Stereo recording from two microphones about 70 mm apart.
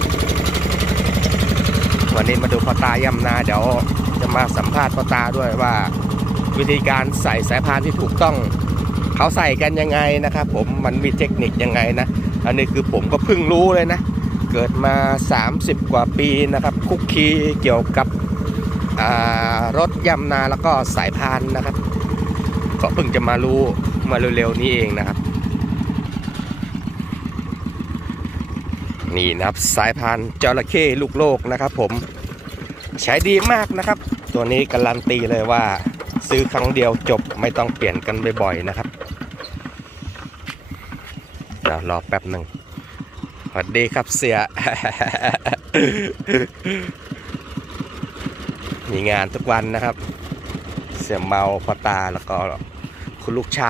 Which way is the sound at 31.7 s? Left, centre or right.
Left.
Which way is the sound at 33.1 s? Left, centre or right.
Left.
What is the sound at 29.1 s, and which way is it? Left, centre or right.
Speech, left.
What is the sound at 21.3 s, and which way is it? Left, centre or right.
Speech, centre.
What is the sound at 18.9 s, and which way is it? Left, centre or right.
Speech, left.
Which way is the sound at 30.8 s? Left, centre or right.
Left.